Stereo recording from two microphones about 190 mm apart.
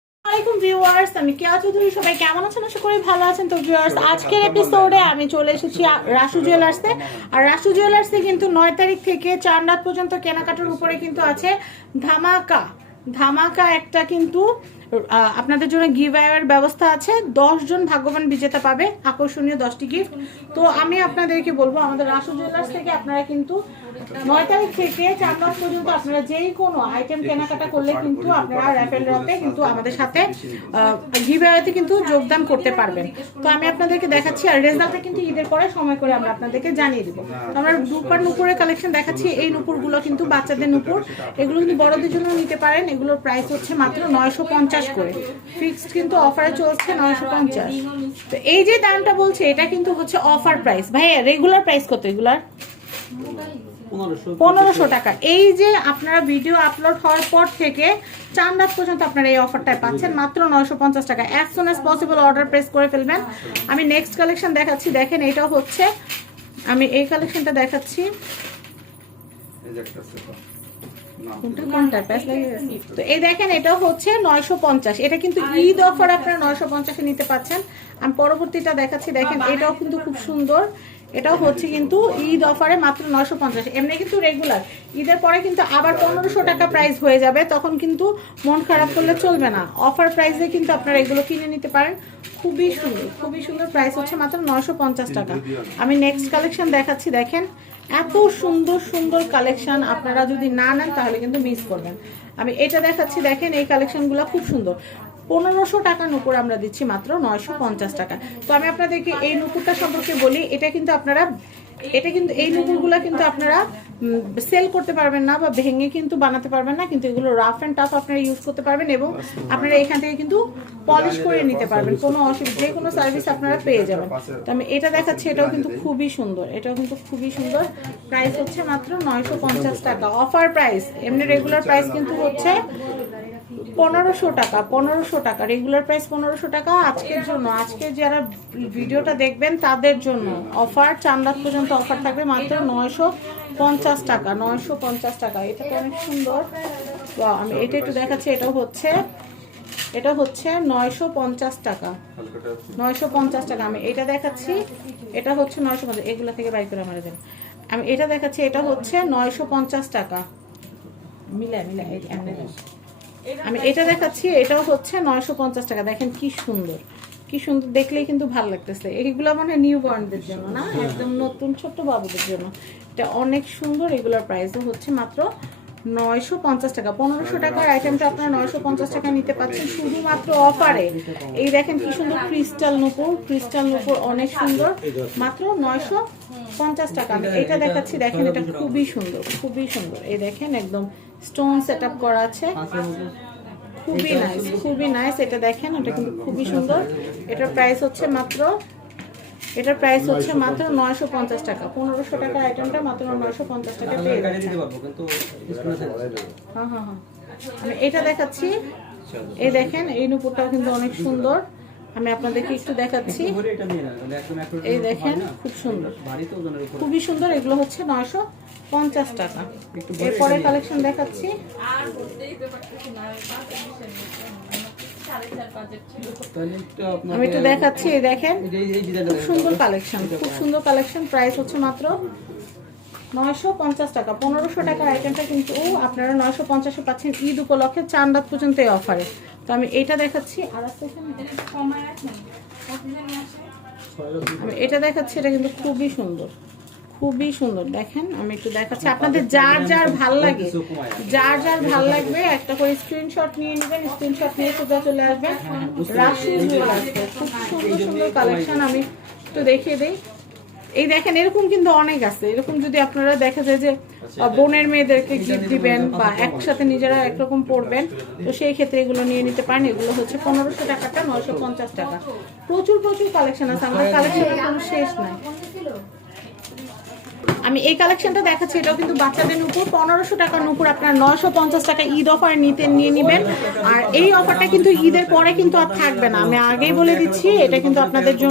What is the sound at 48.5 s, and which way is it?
A woman's voice, 50° left (ahead or behind).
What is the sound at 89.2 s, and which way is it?
A woman's voice, 45° left (ahead or behind).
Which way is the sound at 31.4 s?
50° left (ahead or behind).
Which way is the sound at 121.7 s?
60° left (ahead or behind).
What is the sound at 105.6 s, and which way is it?
A woman's voice, 45° left (ahead or behind).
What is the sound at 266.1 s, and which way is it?
A woman's voice, 50° left (ahead or behind).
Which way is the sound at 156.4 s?
50° left (ahead or behind).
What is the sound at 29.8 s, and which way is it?
A woman's voice, 50° left (ahead or behind).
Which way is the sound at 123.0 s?
50° left (ahead or behind).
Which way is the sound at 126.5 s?
35° left (ahead or behind).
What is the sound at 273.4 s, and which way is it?
A woman's voice, 55° left (ahead or behind).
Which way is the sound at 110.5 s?
50° left (ahead or behind).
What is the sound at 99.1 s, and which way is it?
A woman's voice, 40° left (ahead or behind).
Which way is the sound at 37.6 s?
50° left (ahead or behind).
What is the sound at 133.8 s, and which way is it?
A woman's voice, 40° left (ahead or behind).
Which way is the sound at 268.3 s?
40° left (ahead or behind).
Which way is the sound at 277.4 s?
40° left (ahead or behind).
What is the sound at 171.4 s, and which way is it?
A woman's voice, 45° left (ahead or behind).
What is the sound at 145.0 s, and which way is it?
A woman's voice, 55° left (ahead or behind).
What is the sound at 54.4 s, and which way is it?
A woman's voice, 35° left (ahead or behind).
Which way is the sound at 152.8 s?
50° left (ahead or behind).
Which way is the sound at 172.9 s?
40° left (ahead or behind).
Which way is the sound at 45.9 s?
55° left (ahead or behind).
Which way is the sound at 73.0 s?
50° left (ahead or behind).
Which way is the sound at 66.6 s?
55° left (ahead or behind).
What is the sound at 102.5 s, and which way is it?
A woman's voice, 45° left (ahead or behind).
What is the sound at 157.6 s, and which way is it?
A woman's voice, 45° left (ahead or behind).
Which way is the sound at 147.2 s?
50° left (ahead or behind).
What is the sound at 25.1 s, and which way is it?
A woman's voice, 50° left (ahead or behind).